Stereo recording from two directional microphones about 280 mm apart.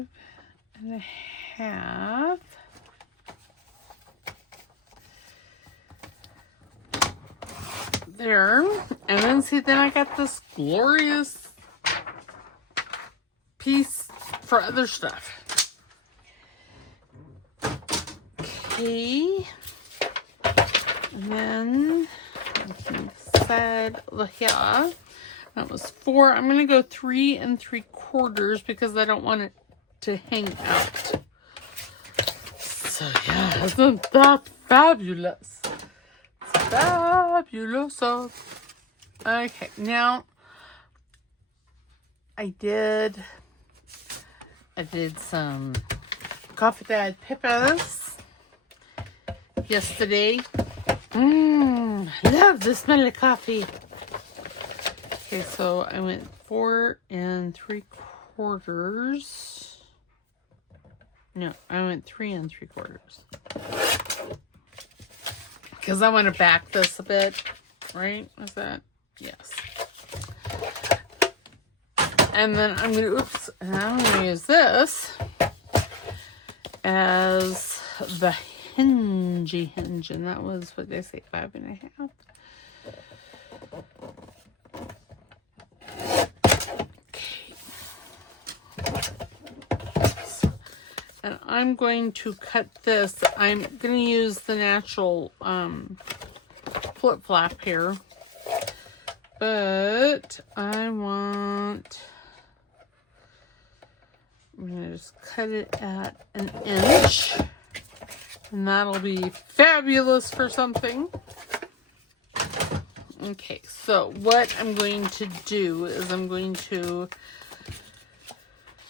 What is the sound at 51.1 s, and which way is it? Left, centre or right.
Speech, centre.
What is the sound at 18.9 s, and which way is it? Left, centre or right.
Speech, centre.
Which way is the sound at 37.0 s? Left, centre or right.
Centre.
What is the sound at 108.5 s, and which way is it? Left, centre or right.
Speech, centre.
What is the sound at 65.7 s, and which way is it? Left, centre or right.
Speech, centre.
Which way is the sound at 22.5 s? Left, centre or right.
Left.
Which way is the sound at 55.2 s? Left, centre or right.
Centre.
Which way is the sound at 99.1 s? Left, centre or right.
Centre.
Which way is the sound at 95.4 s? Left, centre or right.
Centre.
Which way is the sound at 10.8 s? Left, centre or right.
Left.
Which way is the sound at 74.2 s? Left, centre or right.
Centre.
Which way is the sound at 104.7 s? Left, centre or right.
Centre.